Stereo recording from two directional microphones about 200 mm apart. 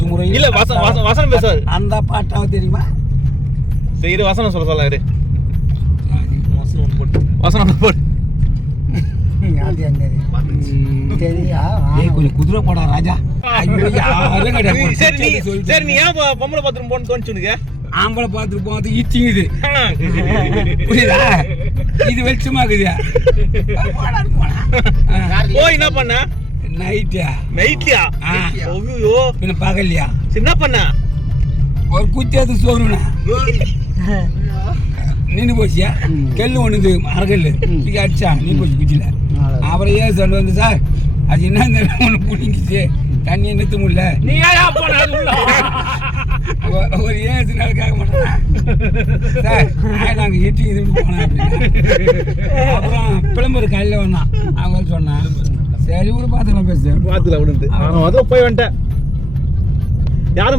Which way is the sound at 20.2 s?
25° right (ahead or behind).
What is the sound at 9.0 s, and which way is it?
Vehicle, 10° left (ahead or behind).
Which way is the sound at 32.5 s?
20° left (ahead or behind).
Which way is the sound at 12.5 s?
25° left (ahead or behind).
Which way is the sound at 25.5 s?
30° right (ahead or behind).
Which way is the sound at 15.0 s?
30° right (ahead or behind).